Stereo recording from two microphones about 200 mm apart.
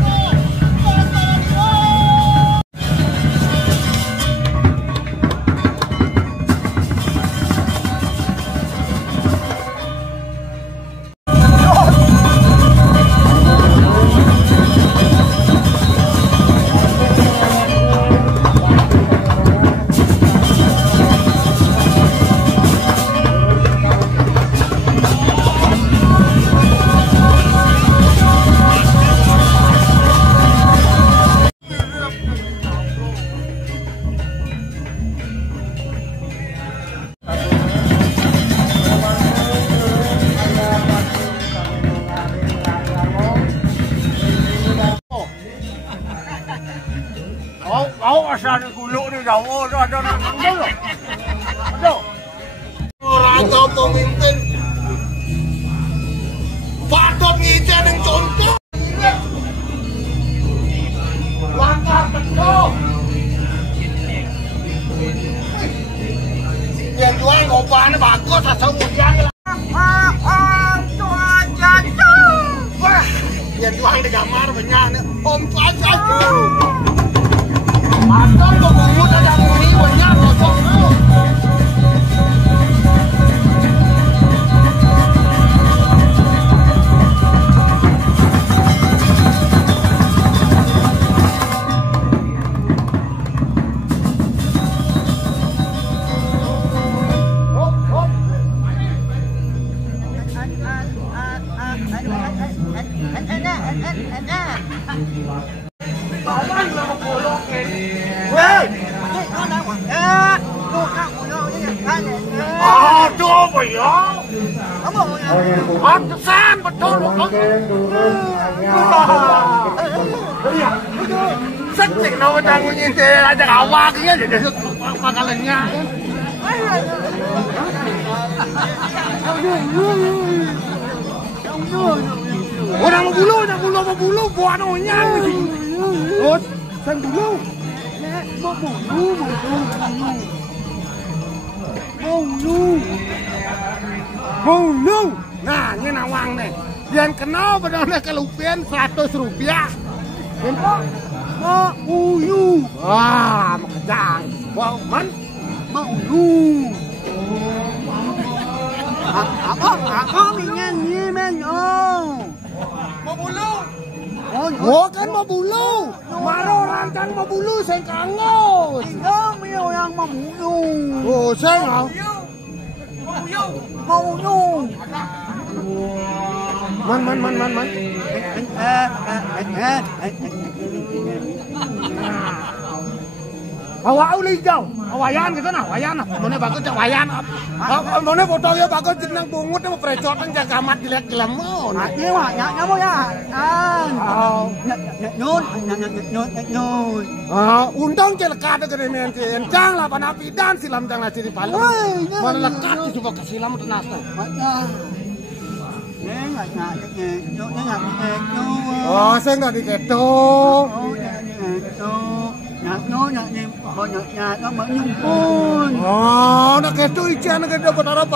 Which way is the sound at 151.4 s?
10° right (ahead or behind).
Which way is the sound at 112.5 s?
5° left (ahead or behind).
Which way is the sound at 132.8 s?
5° left (ahead or behind).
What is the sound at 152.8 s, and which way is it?
Music, 5° left (ahead or behind).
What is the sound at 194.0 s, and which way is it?
A man's voice, 15° left (ahead or behind).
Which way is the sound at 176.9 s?
15° left (ahead or behind).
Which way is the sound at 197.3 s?
15° left (ahead or behind).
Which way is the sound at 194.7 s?
Centre (ahead or behind).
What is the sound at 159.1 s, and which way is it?
Snicker, 10° right (ahead or behind).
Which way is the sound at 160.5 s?
5° right (ahead or behind).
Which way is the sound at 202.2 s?
20° left (ahead or behind).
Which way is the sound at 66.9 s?
30° left (ahead or behind).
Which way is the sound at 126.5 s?
10° right (ahead or behind).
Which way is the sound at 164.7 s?
20° left (ahead or behind).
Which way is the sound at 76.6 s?
25° left (ahead or behind).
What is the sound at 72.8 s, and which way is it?
Music, 30° left (ahead or behind).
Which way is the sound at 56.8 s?
30° left (ahead or behind).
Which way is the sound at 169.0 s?
10° right (ahead or behind).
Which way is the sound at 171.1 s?
20° left (ahead or behind).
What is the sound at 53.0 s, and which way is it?
Music, 30° left (ahead or behind).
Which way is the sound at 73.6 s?
35° left (ahead or behind).